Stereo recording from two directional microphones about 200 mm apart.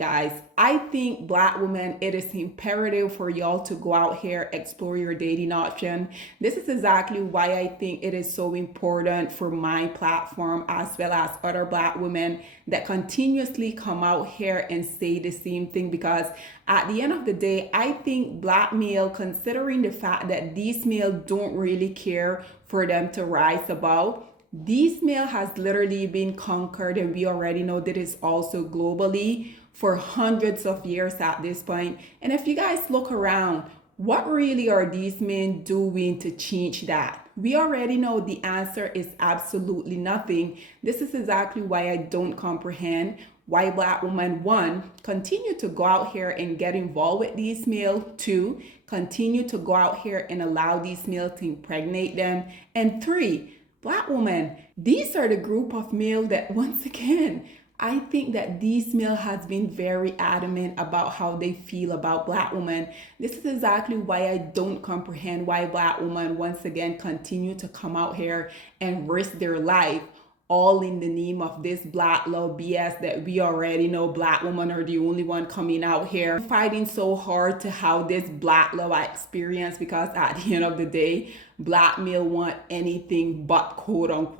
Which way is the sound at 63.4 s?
40° right (ahead or behind).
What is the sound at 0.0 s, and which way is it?
A woman's voice, 40° right (ahead or behind).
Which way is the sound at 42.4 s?
40° right (ahead or behind).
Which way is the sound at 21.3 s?
40° right (ahead or behind).